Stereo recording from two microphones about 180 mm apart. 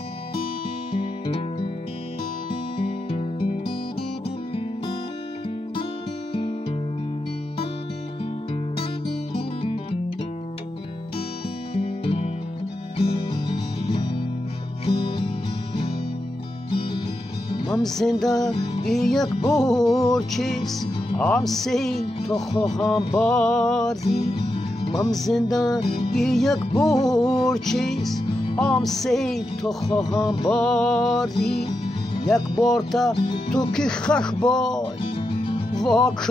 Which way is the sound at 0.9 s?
30° left (ahead or behind).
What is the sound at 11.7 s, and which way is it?
Music, 30° left (ahead or behind).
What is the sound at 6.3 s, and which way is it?
Music, 30° left (ahead or behind).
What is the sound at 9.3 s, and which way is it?
Music, 30° left (ahead or behind).